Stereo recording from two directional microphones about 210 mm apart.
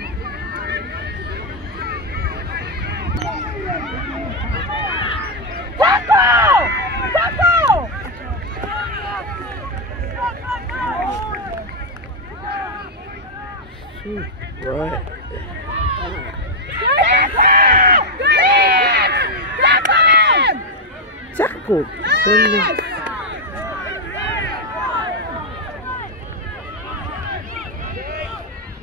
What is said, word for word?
Right. Jacob!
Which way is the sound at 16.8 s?
55° right (ahead or behind).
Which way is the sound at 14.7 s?
10° left (ahead or behind).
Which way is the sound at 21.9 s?
50° right (ahead or behind).